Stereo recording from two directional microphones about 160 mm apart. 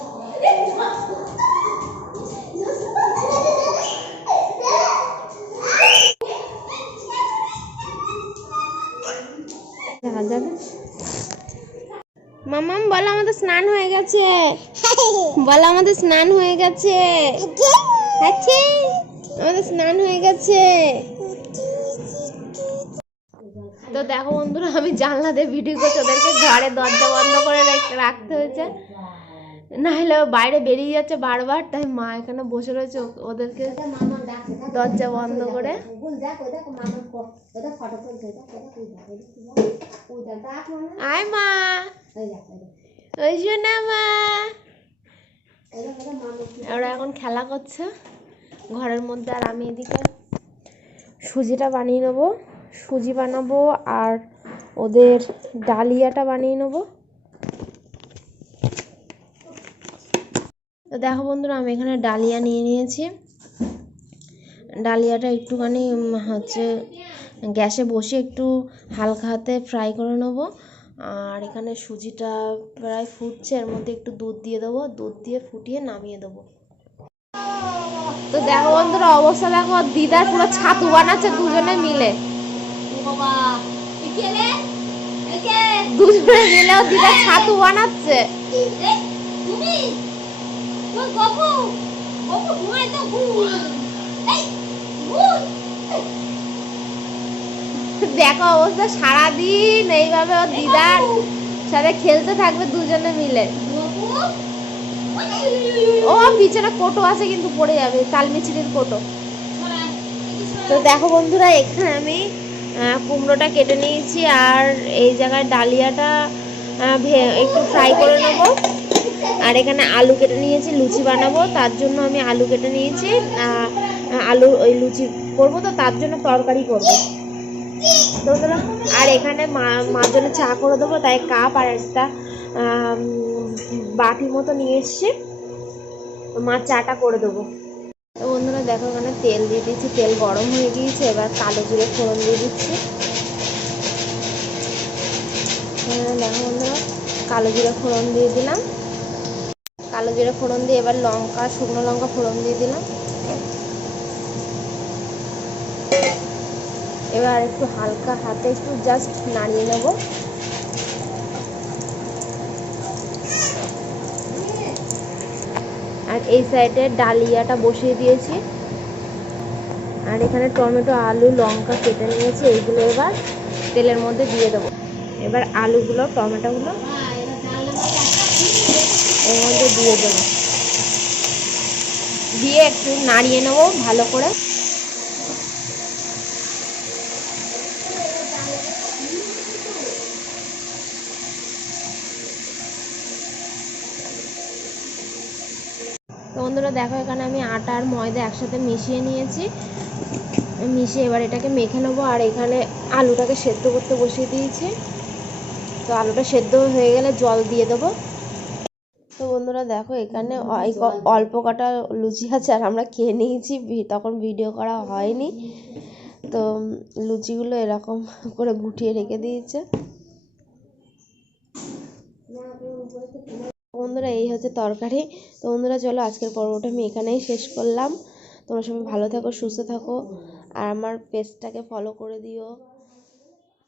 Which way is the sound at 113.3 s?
Centre (ahead or behind).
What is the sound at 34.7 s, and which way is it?
A woman's voice, 15° right (ahead or behind).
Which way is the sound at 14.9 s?
70° right (ahead or behind).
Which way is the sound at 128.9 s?
15° right (ahead or behind).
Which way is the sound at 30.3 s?
5° right (ahead or behind).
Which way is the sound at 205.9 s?
5° left (ahead or behind).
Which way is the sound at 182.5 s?
5° left (ahead or behind).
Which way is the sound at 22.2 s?
60° right (ahead or behind).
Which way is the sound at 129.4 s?
10° left (ahead or behind).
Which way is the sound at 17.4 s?
25° right (ahead or behind).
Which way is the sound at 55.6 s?
15° right (ahead or behind).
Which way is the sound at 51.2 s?
10° right (ahead or behind).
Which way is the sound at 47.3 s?
15° right (ahead or behind).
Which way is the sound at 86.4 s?
5° right (ahead or behind).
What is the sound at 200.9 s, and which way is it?
A woman's voice, centre (ahead or behind).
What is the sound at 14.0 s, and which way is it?
A child's voice, 45° right (ahead or behind).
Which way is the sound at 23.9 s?
5° left (ahead or behind).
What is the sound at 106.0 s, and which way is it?
A child's voice, 5° left (ahead or behind).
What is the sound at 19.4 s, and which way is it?
A child's voice, 60° right (ahead or behind).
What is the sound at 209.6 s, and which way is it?
A woman's voice, 5° left (ahead or behind).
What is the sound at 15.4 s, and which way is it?
A woman's voice, 65° right (ahead or behind).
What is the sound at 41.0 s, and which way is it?
Child singing, 25° right (ahead or behind).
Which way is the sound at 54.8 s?
30° right (ahead or behind).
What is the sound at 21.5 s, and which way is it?
Music, 45° right (ahead or behind).